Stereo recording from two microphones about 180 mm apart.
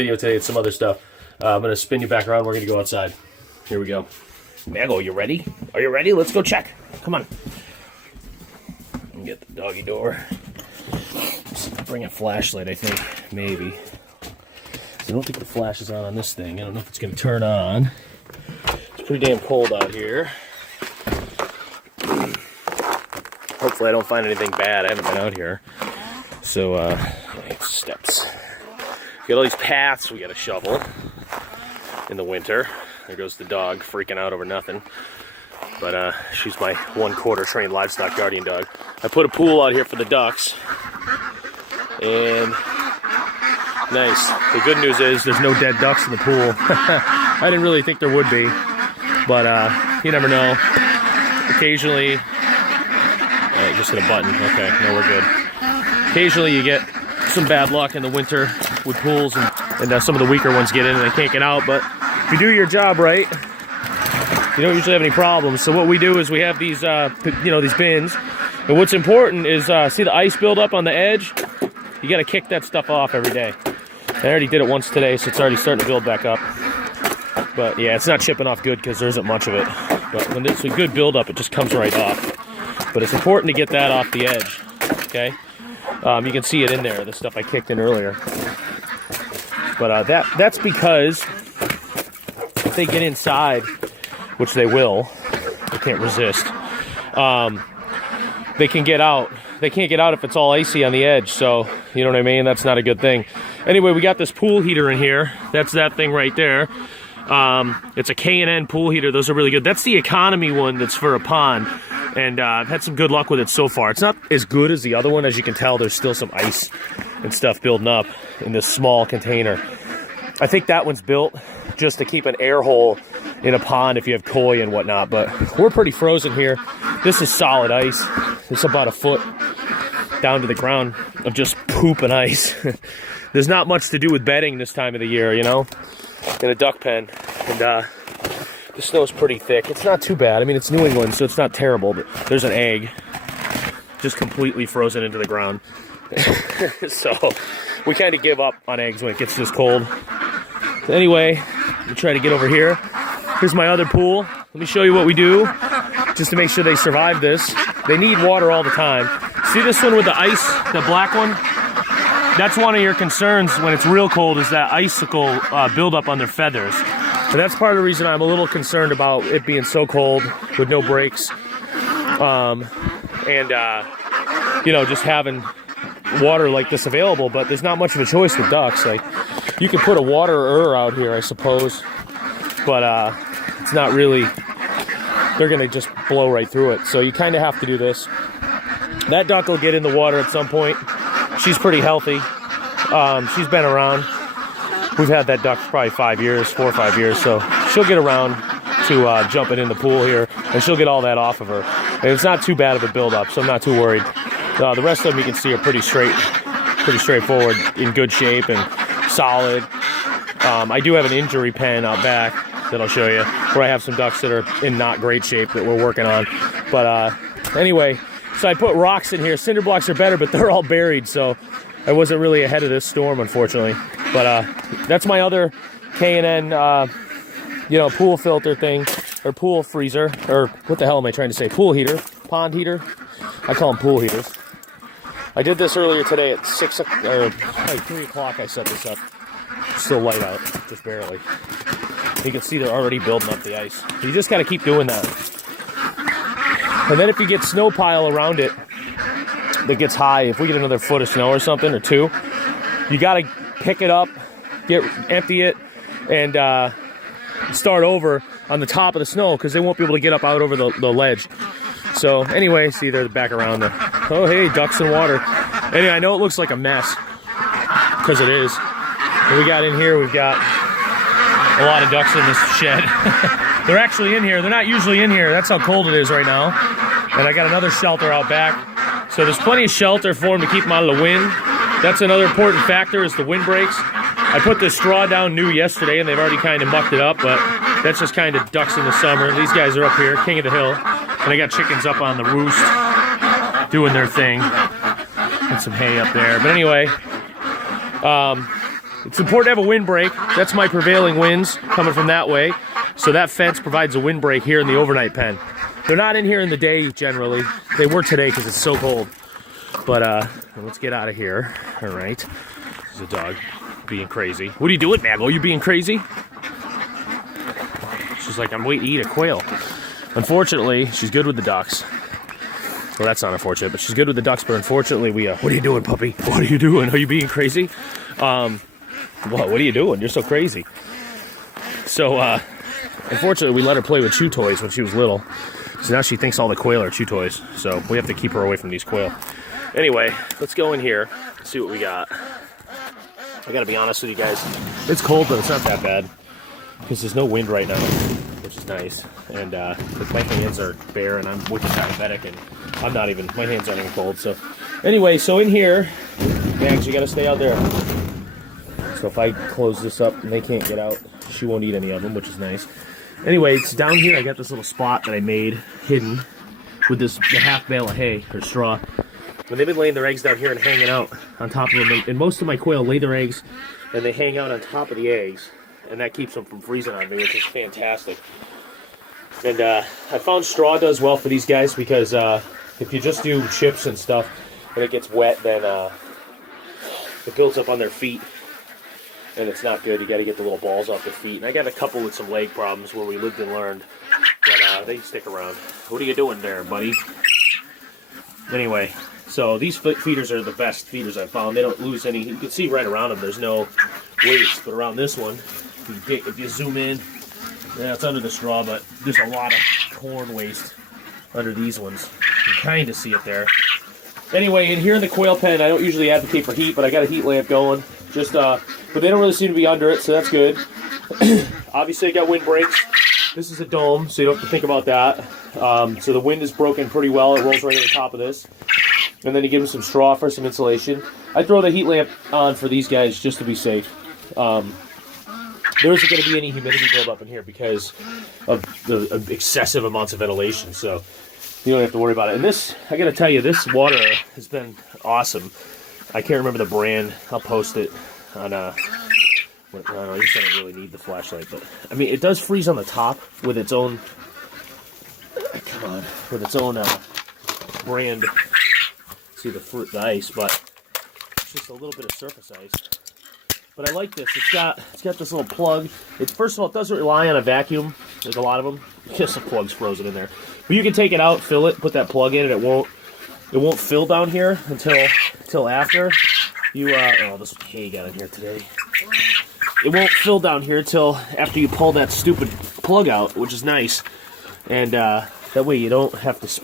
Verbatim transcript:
Video today, it's some other stuff. Uh, I'm going to spin you back around. We're going to go outside. Here we go. Mago, you ready? Are you ready? Let's go check. Come on. Get the doggy door. Bring a flashlight, I think. Maybe. I don't think the flash is on on this thing. I don't know if it's going to turn on. It's pretty damn cold out here. Hopefully I don't find anything bad. I haven't been out here. So, uh, steps. We got all these paths we got to shovel in the winter. There goes the dog freaking out over nothing. But uh, she's my one-quarter trained livestock guardian dog. I put a pool out here for the ducks. And nice. The good news is there's no dead ducks in the pool. I didn't really think there would be. But uh, you never know. Occasionally... Alright, just hit a button. Okay, no, we're good. Occasionally you get some bad luck in the winter with pools, and, and uh, some of the weaker ones get in and they can't get out. But if you do your job right, you don't usually have any problems. So what we do is we have these, uh, you know, these bins. And what's important is, uh, see the ice build up on the edge? You got to kick that stuff off every day. I already did it once today, so it's already starting to build back up. But yeah, it's not chipping off good because there isn't much of it. But when it's a good build up, it just comes right off. But it's important to get that off the edge, okay? Um, you can see it in there, the stuff I kicked in earlier. But uh, that that's because if they get inside, which they will, they can't resist, um, they can get out. They can't get out if it's all icy on the edge, so, you know what I mean? That's not a good thing. Anyway, we got this pool heater in here. That's that thing right there. Um, it's a K and N pool heater. Those are really good. That's the economy one that's for a pond. And uh, I've had some good luck with it so far. It's not as good as the other one. As you can tell, there's still some ice and stuff building up in this small container. I think that one's built just to keep an air hole in a pond if you have koi and whatnot. But we're pretty frozen here. This is solid ice. It's about a foot down to the ground of just poop and ice. There's not much to do with bedding this time of the year, you know, in a duck pen. And uh, the snow's pretty thick. It's not too bad. I mean, it's New England, so it's not terrible. But there's an egg just completely frozen into the ground. So we kind of give up on eggs when it gets this cold. So anyway, we try to get over here. Here's my other pool. Let me show you what we do just to make sure they survive this. They need water all the time. See this one with the ice, the black one? That's one of your concerns when it's real cold, is that icicle uh, buildup on their feathers. And that's part of the reason I'm a little concerned about it being so cold with no breaks. Um, and, uh, you know, just having water like this available. But there's not much of a choice with ducks. Like, you can put a waterer out here, I suppose. But uh, it's not really... They're going to just blow right through it. So you kind of have to do this. That duck will get in the water at some point. She's pretty healthy. Um, she's been around. We've had that duck for probably five years, four or five years. So she'll get around to uh, jumping in the pool here, and she'll get all that off of her. And it's not too bad of a buildup, so I'm not too worried. Uh, the rest of them you can see are pretty straight, pretty straightforward, in good shape and solid. Um, I do have an injury pen out back that I'll show you, where I have some ducks that are in not great shape that we're working on. But uh, anyway, so I put rocks in here. Cinder blocks are better, but they're all buried, so I wasn't really ahead of this storm, unfortunately. But uh, that's my other K and N, uh, you know, pool filter thing, or pool freezer, or what the hell am I trying to say? Pool heater, pond heater. I call them pool heaters. I did this earlier today at six or like three o'clock. I set this up. Still light out, just barely. You can see they're already building up the ice. You just got to keep doing that. And then if you get snow pile around it that gets high, if we get another foot of snow or something, or two, you got to pick it up, get empty it, and uh, start over on the top of the snow because they won't be able to get up out over the, the ledge. So anyway, see, they're back around there. Oh, hey, ducks in water. Anyway, I know it looks like a mess because it is. And we got in here, we've got a lot of ducks in this shed. They're actually in here. They're not usually in here. That's how cold it is right now. And I got another shelter out back. So there's plenty of shelter for them to keep them out of the wind. That's another important factor is the wind breaks. I put this straw down new yesterday, and they've already kind of mucked it up, but that's just kind of ducks in the summer. These guys are up here, king of the hill, and I got chickens up on the roost doing their thing. Put some hay up there. But anyway, um, it's important to have a wind break. That's my prevailing winds coming from that way. So that fence provides a wind break here in the overnight pen. They're not in here in the day generally. They were today because it's so cold. But uh, let's get out of here. All right. There's a dog being crazy. What are you doing, Maggle? You being crazy? She's like, I'm waiting to eat a quail. Unfortunately, she's good with the ducks. Well, that's not unfortunate, but she's good with the ducks. But unfortunately, we, uh, what are you doing, puppy? What are you doing? Are you being crazy? Um, what, what are you doing? You're so crazy. So, uh, unfortunately, we let her play with chew toys when she was little. So now she thinks all the quail are chew toys. So we have to keep her away from these quail. Anyway, let's go in here, see what we got. I gotta be honest with you guys. It's cold, but it's not that bad. Because there's no wind right now, which is nice. And uh, my hands are bare, and I'm wicked diabetic, and I'm not even, my hands aren't even cold. So anyway, so in here, Max, you gotta stay out there. So if I close this up and they can't get out, she won't eat any of them, which is nice. Anyway, it's down here. I got this little spot that I made hidden with this the half bale of hay or straw. And they've been laying their eggs down here and hanging out on top of them. And most of my quail lay their eggs and they hang out on top of the eggs. And that keeps them from freezing on me, which is fantastic. And uh, I found straw does well for these guys because uh, if you just do chips and stuff and it gets wet, then uh, it builds up on their feet. And it's not good. You got to get the little balls off their feet. And I got a couple with some leg problems where we lived and learned. But uh, they stick around. What are you doing there, buddy? Anyway, so these feeders are the best feeders I've found. They don't lose any. You can see right around them there's no waste. But around this one, if you, get, if you zoom in, yeah, it's under the straw, but there's a lot of corn waste under these ones. You can kind of see it there. Anyway, in here in the quail pen, I don't usually advocate for heat, but I got a heat lamp going. Just, uh, but they don't really seem to be under it, so that's good. Obviously, I got wind breaks. This is a dome, so you don't have to think about that. Um, so the wind is broken pretty well. It rolls right on the top of this. And then you give them some straw for some insulation. I throw the heat lamp on for these guys just to be safe. Um, there isn't going to be any humidity buildup in here because of the of excessive amounts of ventilation, so you don't have to worry about it. And this, I got to tell you, this water has been awesome. I can't remember the brand. I'll post it on uh I don't know, I guess I don't really need the flashlight, but I mean it does freeze on the top with its own come on with its own uh, brand. See the fruit, the ice, but it's just a little bit of surface ice. But I like this. It's got it's got this little plug. It first of all, it doesn't rely on a vacuum. There's a lot of them. Just the plug's frozen in there. But you can take it out, fill it, put that plug in, and it won't it won't fill down here until until after you. Uh, oh, this hay got in here today. It won't fill down here until after you pull that stupid plug out, which is nice. And uh, that way you don't have to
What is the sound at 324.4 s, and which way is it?
Speech, 25° left (ahead or behind).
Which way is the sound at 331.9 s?
10° left (ahead or behind).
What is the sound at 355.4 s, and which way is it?
Speech, 40° right (ahead or behind).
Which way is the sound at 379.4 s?
10° right (ahead or behind).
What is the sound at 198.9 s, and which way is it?
Speech, 15° left (ahead or behind).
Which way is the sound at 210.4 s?
15° left (ahead or behind).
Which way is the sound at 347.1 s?
30° right (ahead or behind).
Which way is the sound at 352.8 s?
35° right (ahead or behind).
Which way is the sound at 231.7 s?
20° left (ahead or behind).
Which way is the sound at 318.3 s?
5° left (ahead or behind).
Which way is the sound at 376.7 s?
20° right (ahead or behind).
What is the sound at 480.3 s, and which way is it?
Speech, 25° right (ahead or behind).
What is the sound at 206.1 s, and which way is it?
Duck, 40° left (ahead or behind).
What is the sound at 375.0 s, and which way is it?
Speech, 65° right (ahead or behind).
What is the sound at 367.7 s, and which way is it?
Speech, 15° right (ahead or behind).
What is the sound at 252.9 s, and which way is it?
A man's voice, 15° left (ahead or behind).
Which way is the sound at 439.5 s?
15° right (ahead or behind).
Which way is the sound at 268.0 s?
25° left (ahead or behind).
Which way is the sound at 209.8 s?
35° left (ahead or behind).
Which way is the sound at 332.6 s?
55° left (ahead or behind).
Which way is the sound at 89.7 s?
15° left (ahead or behind).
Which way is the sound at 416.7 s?
20° right (ahead or behind).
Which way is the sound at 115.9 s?
20° left (ahead or behind).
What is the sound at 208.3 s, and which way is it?
Speech, 15° left (ahead or behind).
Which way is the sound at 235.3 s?
20° left (ahead or behind).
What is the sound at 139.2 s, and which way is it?
Speech, 10° left (ahead or behind).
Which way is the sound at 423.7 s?
20° right (ahead or behind).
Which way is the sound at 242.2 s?
15° left (ahead or behind).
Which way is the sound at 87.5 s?
20° left (ahead or behind).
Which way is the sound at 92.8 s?
10° left (ahead or behind).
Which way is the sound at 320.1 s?
25° left (ahead or behind).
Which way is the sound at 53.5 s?
45° right (ahead or behind).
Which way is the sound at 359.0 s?
15° right (ahead or behind).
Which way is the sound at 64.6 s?
10° left (ahead or behind).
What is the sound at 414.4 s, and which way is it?
Speech, 25° right (ahead or behind).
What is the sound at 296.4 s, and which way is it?
Speech, centre (ahead or behind).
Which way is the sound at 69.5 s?
10° left (ahead or behind).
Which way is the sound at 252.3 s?
50° right (ahead or behind).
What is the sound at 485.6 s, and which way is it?
Speech, 10° right (ahead or behind).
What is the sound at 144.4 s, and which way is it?
Speech, 10° left (ahead or behind).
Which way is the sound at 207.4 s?
40° left (ahead or behind).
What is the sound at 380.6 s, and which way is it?
Speech, 15° right (ahead or behind).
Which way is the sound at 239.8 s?
20° left (ahead or behind).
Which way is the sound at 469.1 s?
40° right (ahead or behind).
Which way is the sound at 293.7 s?
10° left (ahead or behind).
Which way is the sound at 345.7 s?
50° right (ahead or behind).